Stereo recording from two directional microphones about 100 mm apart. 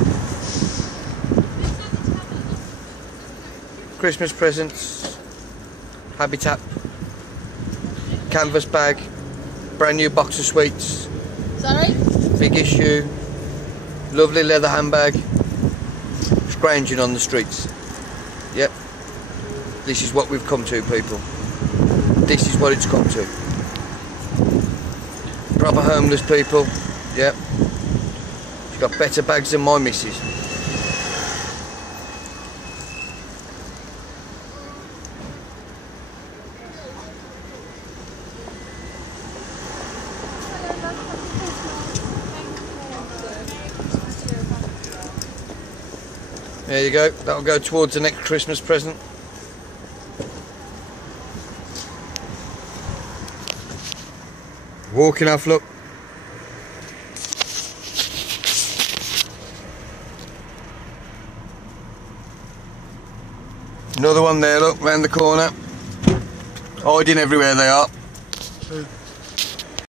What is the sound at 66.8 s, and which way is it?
Speech, 10° left (ahead or behind).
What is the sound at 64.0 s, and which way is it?
Speech, 10° left (ahead or behind).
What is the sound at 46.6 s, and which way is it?
Speech, 60° left (ahead or behind).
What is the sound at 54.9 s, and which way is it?
Speech, 20° left (ahead or behind).